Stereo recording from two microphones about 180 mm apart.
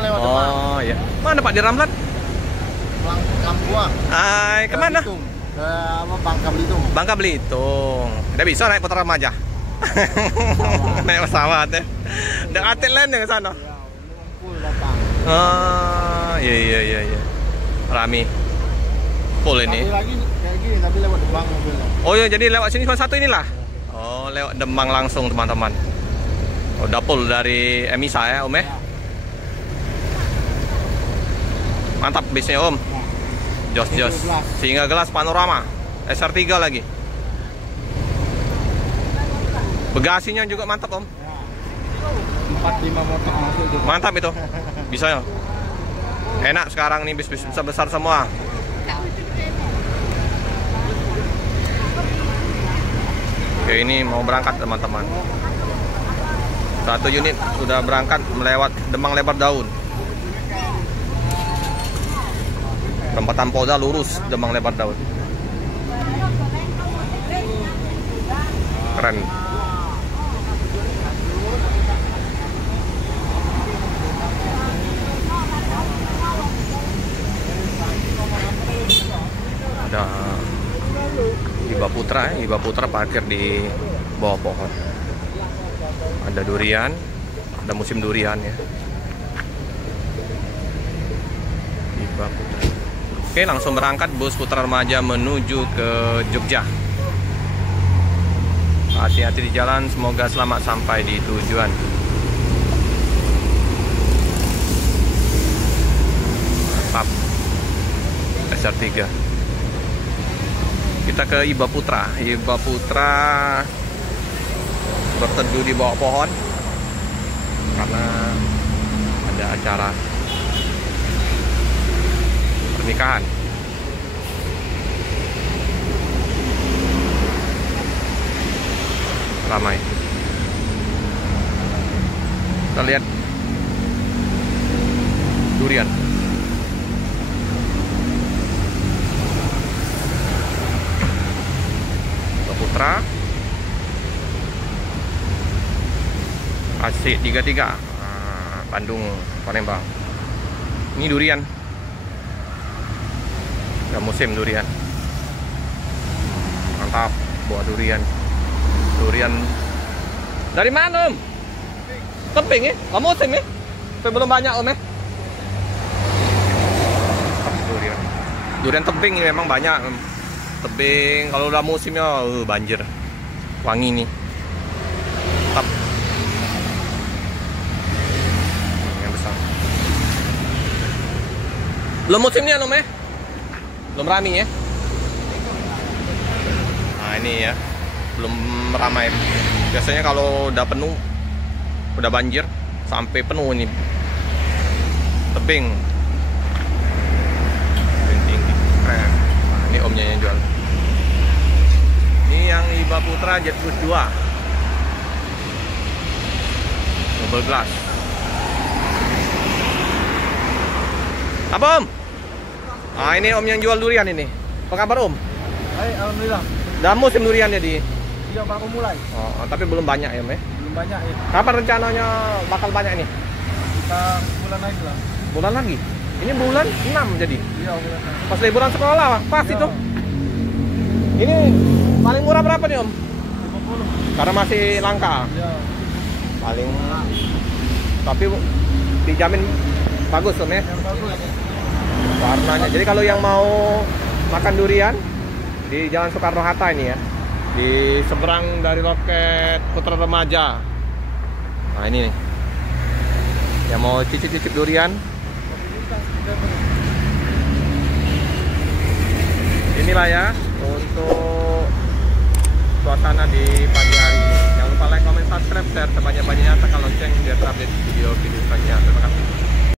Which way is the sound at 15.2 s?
10° right (ahead or behind).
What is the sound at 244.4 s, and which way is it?
Speech, 10° right (ahead or behind).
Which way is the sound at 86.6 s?
10° right (ahead or behind).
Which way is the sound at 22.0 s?
10° right (ahead or behind).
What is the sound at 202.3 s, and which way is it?
Vehicle, 15° right (ahead or behind).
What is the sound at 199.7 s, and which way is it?
A man's voice, 25° right (ahead or behind).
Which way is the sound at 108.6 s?
15° right (ahead or behind).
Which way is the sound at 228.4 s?
5° left (ahead or behind).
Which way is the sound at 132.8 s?
20° right (ahead or behind).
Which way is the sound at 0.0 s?
Centre (ahead or behind).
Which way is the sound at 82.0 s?
15° right (ahead or behind).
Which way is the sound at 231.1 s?
15° left (ahead or behind).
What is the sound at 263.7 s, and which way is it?
Speech, centre (ahead or behind).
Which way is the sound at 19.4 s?
5° right (ahead or behind).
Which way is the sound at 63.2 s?
15° right (ahead or behind).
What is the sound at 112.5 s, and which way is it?
Speech, 15° right (ahead or behind).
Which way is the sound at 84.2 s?
20° right (ahead or behind).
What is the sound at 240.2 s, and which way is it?
Speech, 15° right (ahead or behind).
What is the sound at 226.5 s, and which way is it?
Speech, 10° left (ahead or behind).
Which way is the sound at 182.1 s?
20° right (ahead or behind).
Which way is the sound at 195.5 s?
5° right (ahead or behind).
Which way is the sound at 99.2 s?
10° right (ahead or behind).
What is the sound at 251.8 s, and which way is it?
Speech, 30° right (ahead or behind).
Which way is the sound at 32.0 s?
10° right (ahead or behind).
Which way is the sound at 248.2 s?
45° right (ahead or behind).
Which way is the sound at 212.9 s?
Centre (ahead or behind).